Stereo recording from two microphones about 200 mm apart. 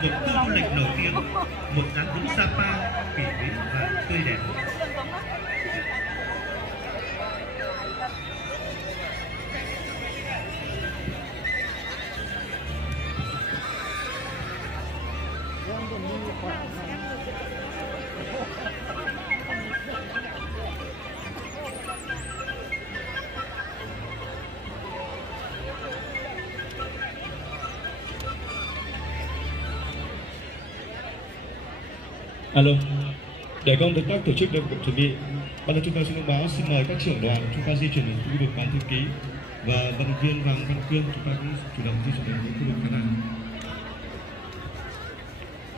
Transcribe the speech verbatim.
Một khu du lịch nổi tiếng, một ngắn núi Sapa kỳ bí và tươi đẹp. Alo, để công tác tổ chức được chuẩn bị, ban đầu chúng tôi xin thông báo xin mời các trưởng đoàn chúng ta di chuyển đến khu vực ban thư ký và vận động viên Hoàng Văn Cương chúng ta cũng chủ động di chuyển đến khu vực khán đài.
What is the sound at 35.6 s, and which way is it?
A man's voice, 40° left (ahead or behind).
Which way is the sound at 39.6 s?
50° left (ahead or behind).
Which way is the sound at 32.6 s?
30° left (ahead or behind).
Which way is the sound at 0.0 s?
55° right (ahead or behind).